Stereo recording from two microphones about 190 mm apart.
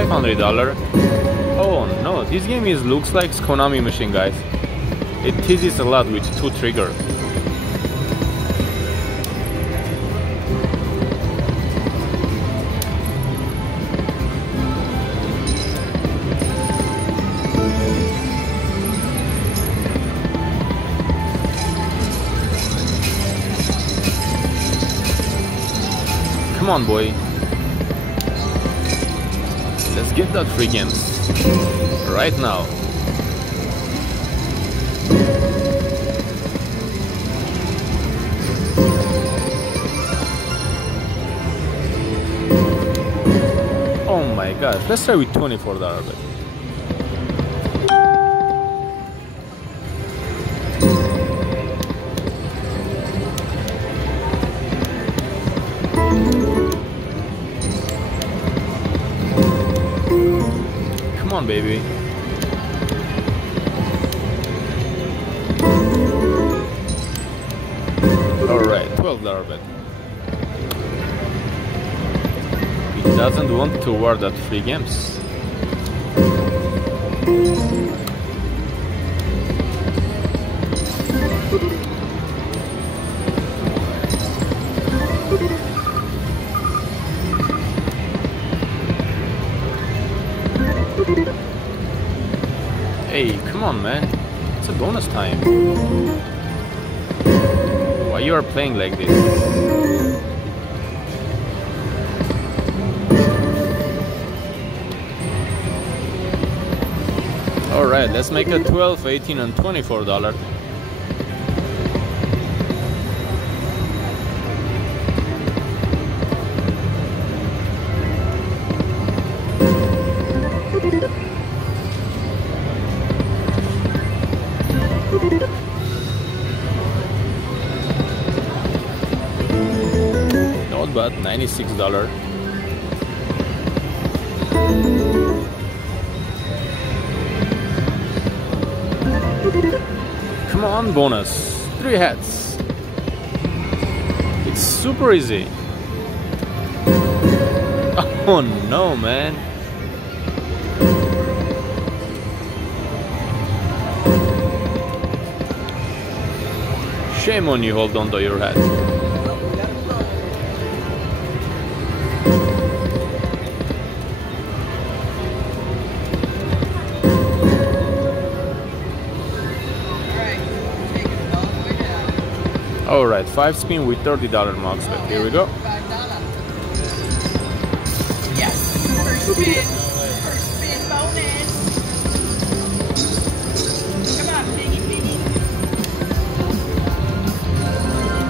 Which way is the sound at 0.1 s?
5° left (ahead or behind).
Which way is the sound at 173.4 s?
20° left (ahead or behind).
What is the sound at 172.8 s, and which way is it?
Music, 5° left (ahead or behind).